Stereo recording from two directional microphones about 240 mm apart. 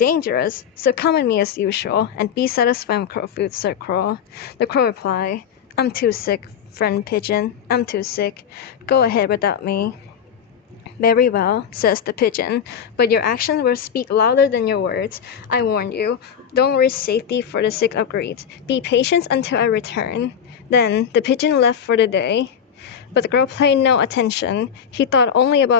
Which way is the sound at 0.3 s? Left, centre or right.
Left.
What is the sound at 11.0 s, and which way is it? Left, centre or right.
A woman's voice, left.